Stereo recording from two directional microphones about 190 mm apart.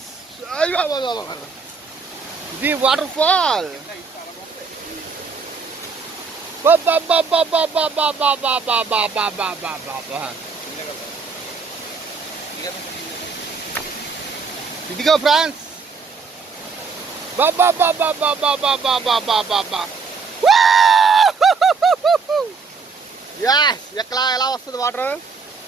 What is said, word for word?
The waterfall. Ba ba ba ba ba ba ba ba ba ba ba ba ba ba ba. ఇదిగో France. Ba ba ba ba ba ba ba ba ba ba ba ba. Yes, ఎక్కడ ఎలా వస్తుంది water?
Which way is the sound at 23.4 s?
20° left (ahead or behind).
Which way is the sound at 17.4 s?
10° right (ahead or behind).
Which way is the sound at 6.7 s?
10° right (ahead or behind).